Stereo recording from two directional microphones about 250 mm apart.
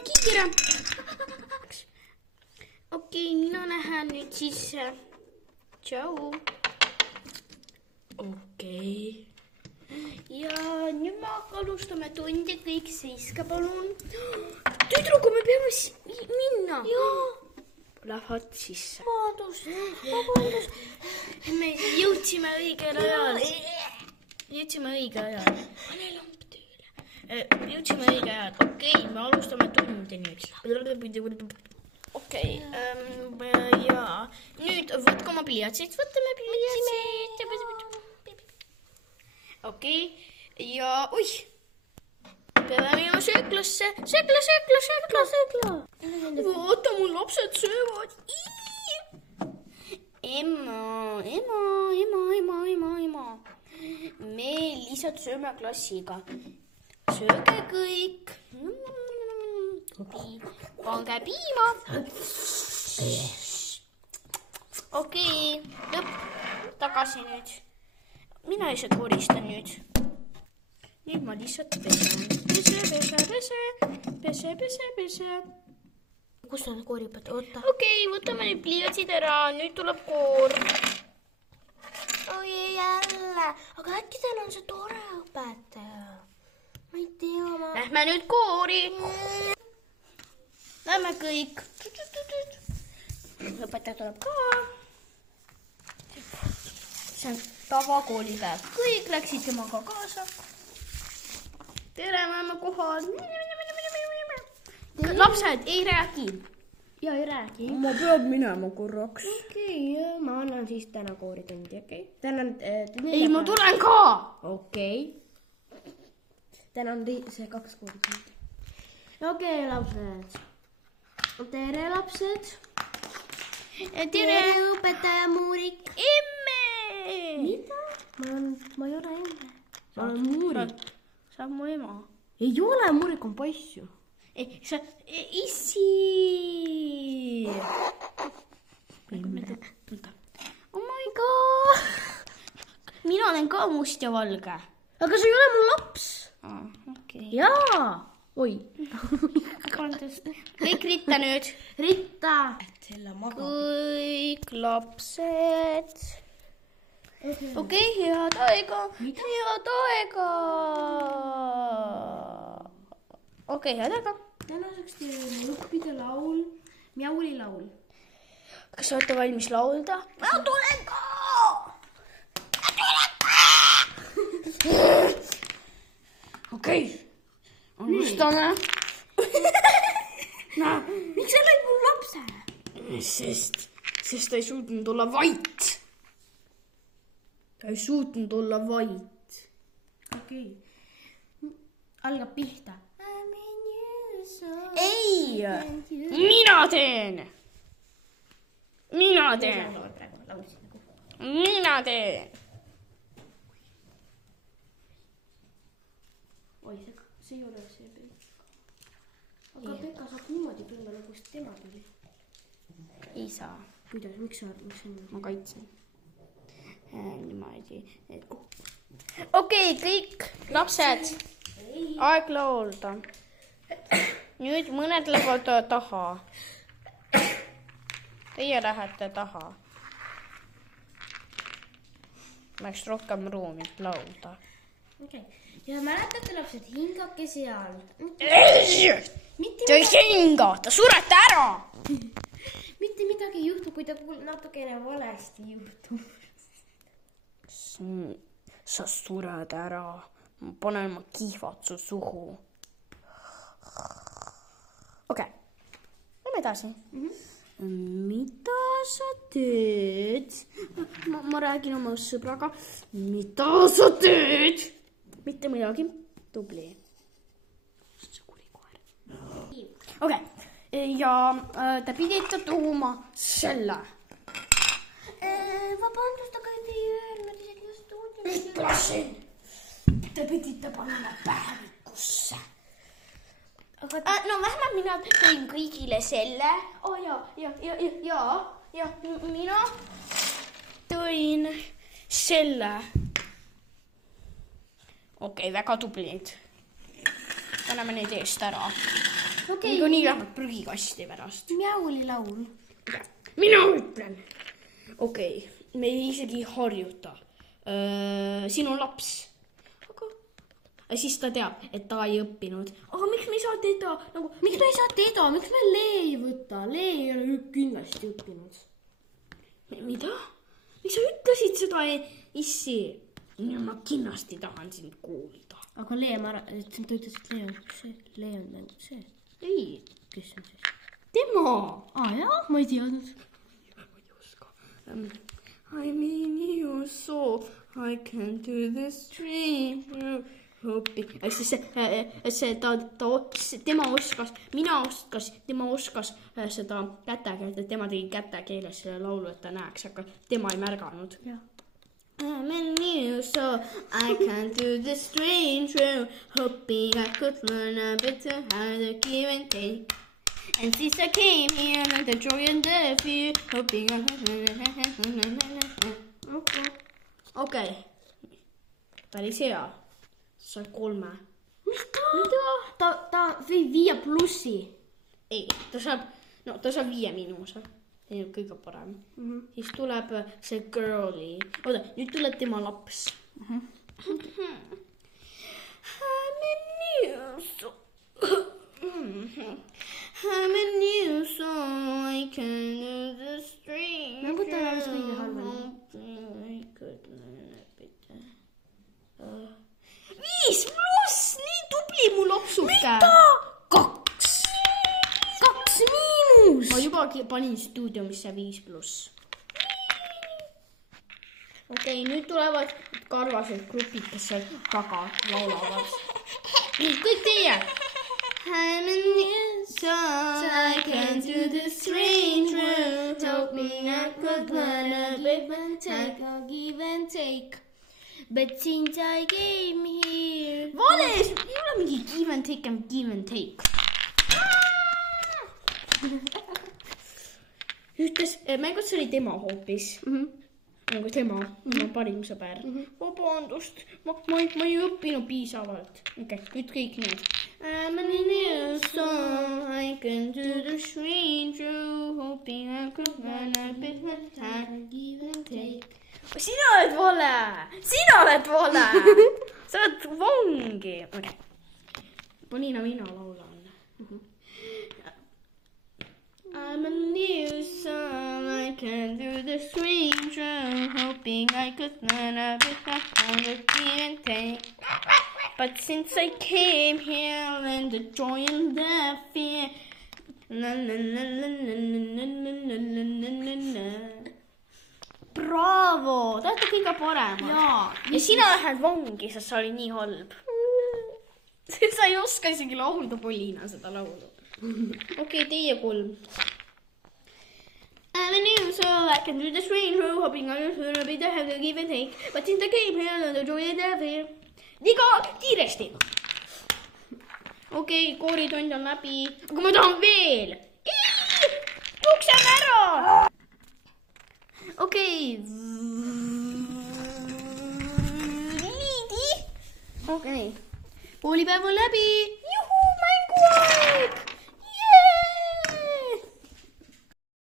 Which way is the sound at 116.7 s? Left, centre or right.
Centre.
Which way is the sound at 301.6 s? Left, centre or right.
Left.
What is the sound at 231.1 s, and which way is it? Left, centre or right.
Coin, centre.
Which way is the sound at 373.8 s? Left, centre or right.
Left.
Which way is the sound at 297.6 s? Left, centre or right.
Centre.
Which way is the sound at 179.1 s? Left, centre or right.
Centre.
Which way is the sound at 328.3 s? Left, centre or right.
Left.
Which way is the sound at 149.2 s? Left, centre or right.
Centre.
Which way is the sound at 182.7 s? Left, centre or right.
Centre.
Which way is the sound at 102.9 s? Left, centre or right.
Centre.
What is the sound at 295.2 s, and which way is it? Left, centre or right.
A woman's voice, centre.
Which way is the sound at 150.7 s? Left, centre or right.
Centre.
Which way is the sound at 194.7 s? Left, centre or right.
Centre.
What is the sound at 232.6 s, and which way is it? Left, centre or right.
Speech, centre.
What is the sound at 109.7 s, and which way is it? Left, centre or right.
Speech, left.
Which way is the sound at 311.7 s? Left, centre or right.
Left.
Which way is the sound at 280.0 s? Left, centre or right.
Right.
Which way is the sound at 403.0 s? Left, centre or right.
Left.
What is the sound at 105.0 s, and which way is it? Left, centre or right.
A child's voice, centre.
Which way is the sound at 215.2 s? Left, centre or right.
Centre.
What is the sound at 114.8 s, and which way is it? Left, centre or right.
Speech, left.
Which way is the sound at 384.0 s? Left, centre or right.
Centre.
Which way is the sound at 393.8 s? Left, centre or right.
Centre.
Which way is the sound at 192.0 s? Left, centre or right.
Left.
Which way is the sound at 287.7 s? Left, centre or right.
Centre.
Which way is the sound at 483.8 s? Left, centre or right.
Centre.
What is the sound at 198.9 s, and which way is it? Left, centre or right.
A child's voice, centre.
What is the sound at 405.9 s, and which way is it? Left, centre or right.
Babbling, left.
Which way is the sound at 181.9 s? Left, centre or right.
Left.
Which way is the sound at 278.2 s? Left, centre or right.
Centre.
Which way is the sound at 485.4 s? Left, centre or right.
Centre.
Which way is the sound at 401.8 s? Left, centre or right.
Left.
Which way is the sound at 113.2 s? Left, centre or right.
Centre.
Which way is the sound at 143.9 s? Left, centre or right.
Centre.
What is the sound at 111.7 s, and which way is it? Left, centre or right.
Speech, left.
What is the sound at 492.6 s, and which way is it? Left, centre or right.
A child's voice, centre.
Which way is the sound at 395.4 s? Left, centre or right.
Centre.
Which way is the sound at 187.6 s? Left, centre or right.
Centre.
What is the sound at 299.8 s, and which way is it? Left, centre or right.
A woman's voice, centre.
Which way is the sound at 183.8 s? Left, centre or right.
Centre.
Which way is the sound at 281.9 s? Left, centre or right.
Right.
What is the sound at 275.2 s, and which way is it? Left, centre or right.
Child singing, left.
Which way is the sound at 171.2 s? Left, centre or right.
Centre.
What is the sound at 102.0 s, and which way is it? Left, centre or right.
Speech, centre.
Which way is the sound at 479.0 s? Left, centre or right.
Centre.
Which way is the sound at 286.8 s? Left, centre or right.
Right.